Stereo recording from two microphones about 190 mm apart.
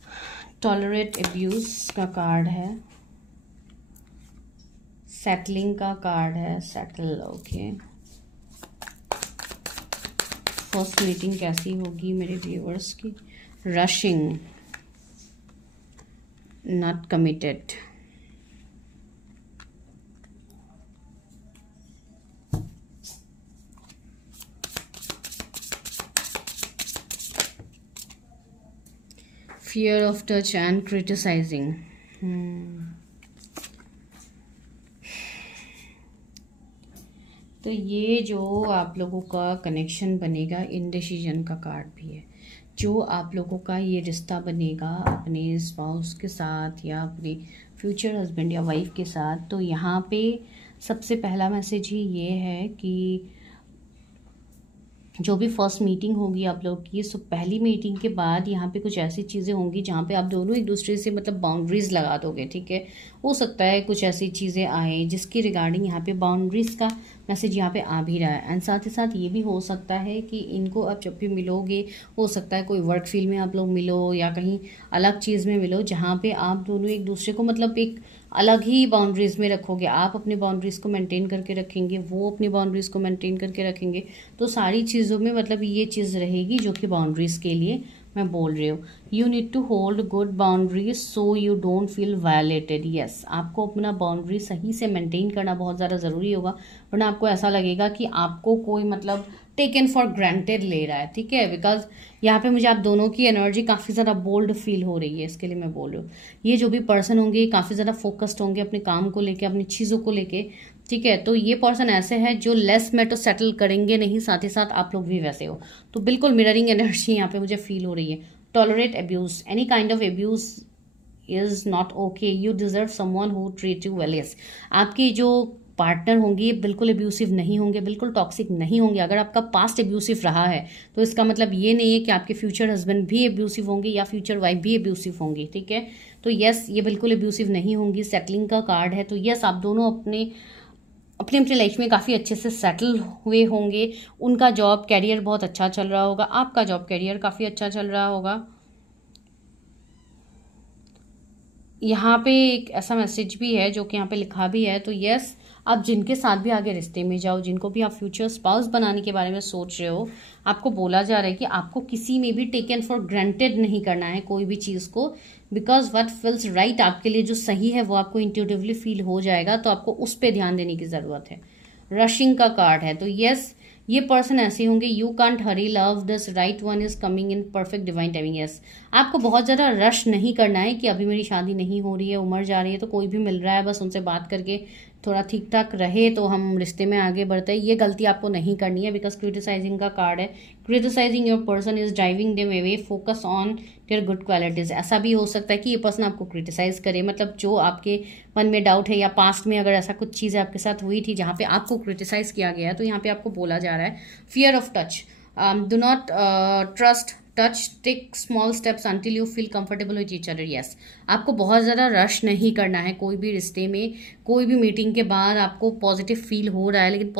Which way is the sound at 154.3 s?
35° right (ahead or behind).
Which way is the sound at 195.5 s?
45° right (ahead or behind).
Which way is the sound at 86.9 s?
45° right (ahead or behind).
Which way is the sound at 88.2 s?
30° right (ahead or behind).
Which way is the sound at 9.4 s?
10° right (ahead or behind).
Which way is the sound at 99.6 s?
45° right (ahead or behind).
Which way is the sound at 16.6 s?
45° right (ahead or behind).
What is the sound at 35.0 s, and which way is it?
Snort, 45° right (ahead or behind).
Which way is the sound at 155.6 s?
30° right (ahead or behind).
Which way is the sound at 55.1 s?
30° right (ahead or behind).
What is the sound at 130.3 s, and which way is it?
A woman's voice, 40° right (ahead or behind).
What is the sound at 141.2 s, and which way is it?
A woman's voice, 35° right (ahead or behind).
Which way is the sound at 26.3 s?
15° right (ahead or behind).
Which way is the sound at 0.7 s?
35° right (ahead or behind).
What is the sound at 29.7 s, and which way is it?
Speech, 50° right (ahead or behind).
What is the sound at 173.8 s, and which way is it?
A woman's voice, 40° right (ahead or behind).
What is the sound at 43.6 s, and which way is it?
A woman's voice, 45° right (ahead or behind).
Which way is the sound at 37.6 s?
30° right (ahead or behind).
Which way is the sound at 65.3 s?
45° right (ahead or behind).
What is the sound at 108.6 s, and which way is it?
A woman's voice, 40° right (ahead or behind).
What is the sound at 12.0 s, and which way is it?
Speech, 40° right (ahead or behind).